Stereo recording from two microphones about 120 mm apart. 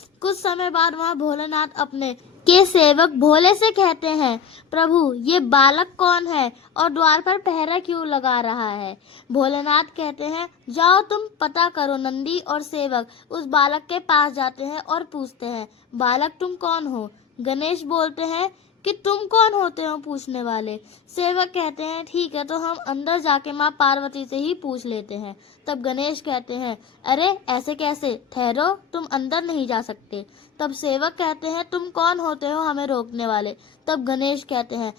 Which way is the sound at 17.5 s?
60° left (ahead or behind).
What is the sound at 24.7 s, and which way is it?
A woman's voice, 55° left (ahead or behind).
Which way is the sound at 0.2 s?
55° left (ahead or behind).